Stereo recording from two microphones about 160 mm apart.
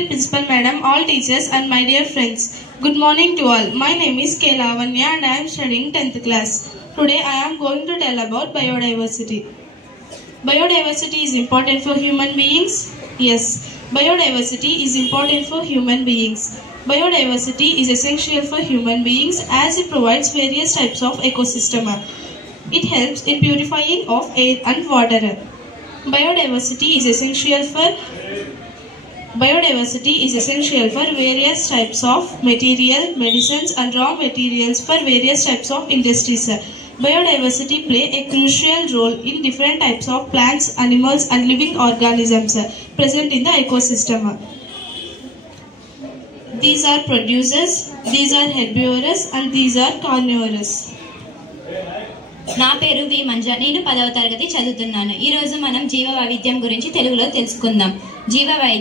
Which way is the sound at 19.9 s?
30° left (ahead or behind).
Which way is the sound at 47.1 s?
30° left (ahead or behind).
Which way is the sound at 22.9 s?
35° left (ahead or behind).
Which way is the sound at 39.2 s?
30° left (ahead or behind).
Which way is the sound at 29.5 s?
25° left (ahead or behind).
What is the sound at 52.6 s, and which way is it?
A woman's voice, 30° left (ahead or behind).